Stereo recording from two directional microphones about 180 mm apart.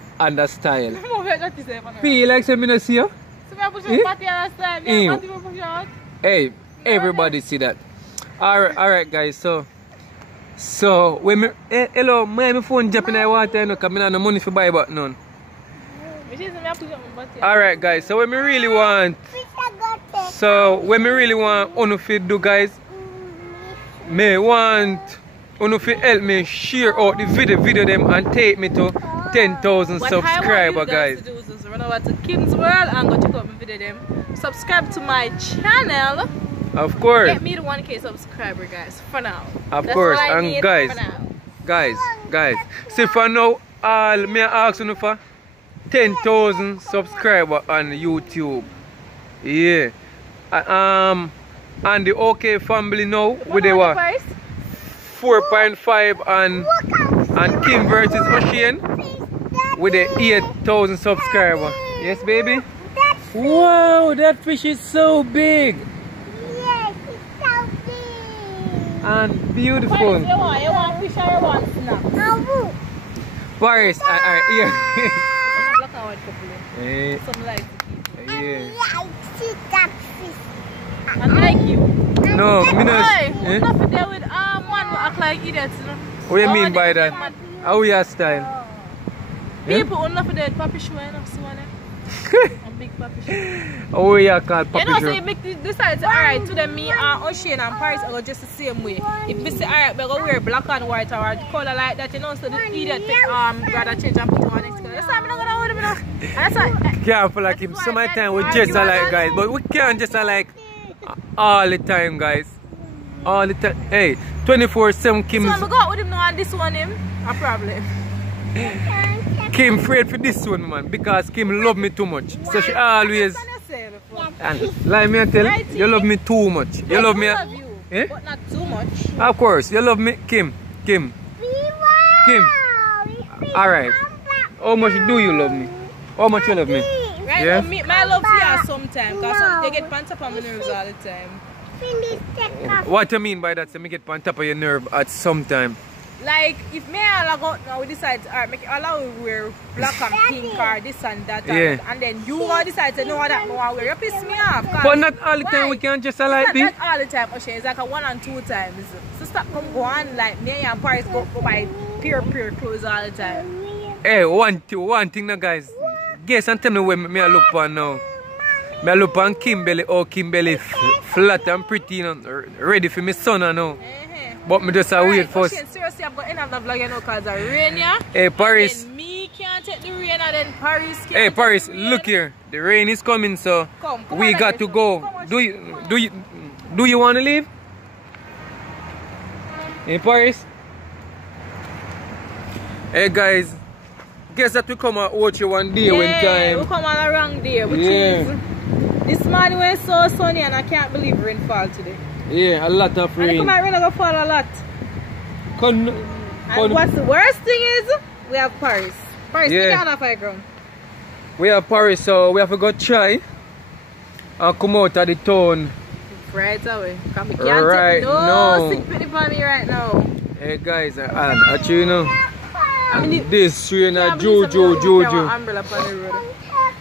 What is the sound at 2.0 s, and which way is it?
Speech, 25° right (ahead or behind).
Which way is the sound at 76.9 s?
25° right (ahead or behind).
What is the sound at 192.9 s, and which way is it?
Speech, 5° left (ahead or behind).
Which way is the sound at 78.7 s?
20° left (ahead or behind).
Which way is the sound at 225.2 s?
10° right (ahead or behind).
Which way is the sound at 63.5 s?
30° right (ahead or behind).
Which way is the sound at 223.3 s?
15° left (ahead or behind).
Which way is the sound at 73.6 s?
20° right (ahead or behind).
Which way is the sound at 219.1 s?
20° right (ahead or behind).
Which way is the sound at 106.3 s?
15° left (ahead or behind).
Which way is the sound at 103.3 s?
10° left (ahead or behind).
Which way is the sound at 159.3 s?
15° left (ahead or behind).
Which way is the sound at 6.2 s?
25° right (ahead or behind).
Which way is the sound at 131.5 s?
40° right (ahead or behind).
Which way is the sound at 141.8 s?
35° right (ahead or behind).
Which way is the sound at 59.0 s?
10° left (ahead or behind).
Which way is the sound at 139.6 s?
40° left (ahead or behind).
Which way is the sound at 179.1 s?
35° left (ahead or behind).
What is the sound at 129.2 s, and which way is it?
Speech, 10° right (ahead or behind).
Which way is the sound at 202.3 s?
25° left (ahead or behind).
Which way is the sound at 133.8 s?
35° right (ahead or behind).